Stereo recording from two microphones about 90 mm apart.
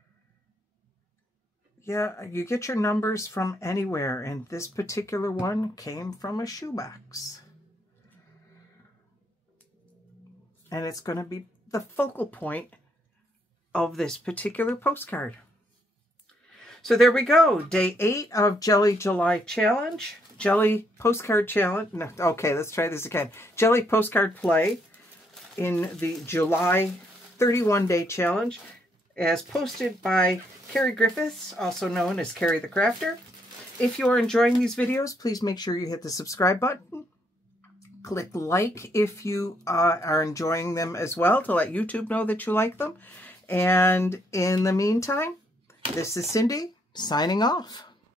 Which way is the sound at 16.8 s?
5° left (ahead or behind).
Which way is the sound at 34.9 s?
35° left (ahead or behind).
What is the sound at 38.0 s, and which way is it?
Speech, 35° left (ahead or behind).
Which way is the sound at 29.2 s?
5° left (ahead or behind).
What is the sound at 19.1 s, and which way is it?
Speech, 15° left (ahead or behind).